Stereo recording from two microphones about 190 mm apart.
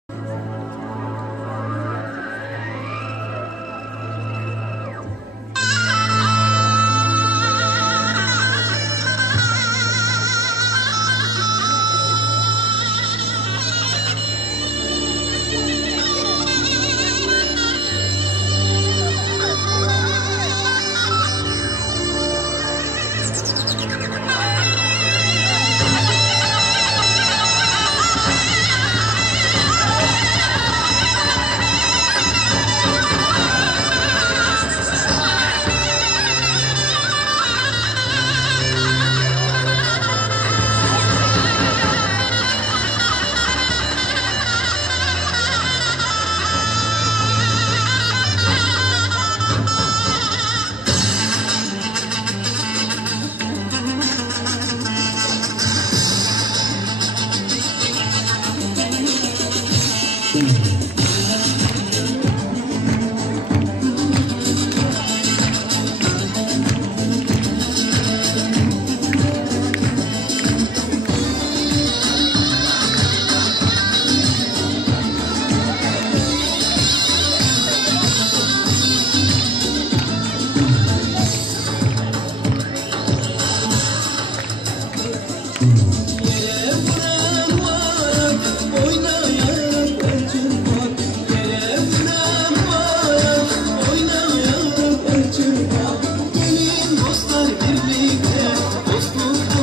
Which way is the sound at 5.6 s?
Centre (ahead or behind).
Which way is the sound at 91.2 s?
25° right (ahead or behind).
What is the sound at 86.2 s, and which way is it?
Music, 25° right (ahead or behind).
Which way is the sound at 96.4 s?
25° right (ahead or behind).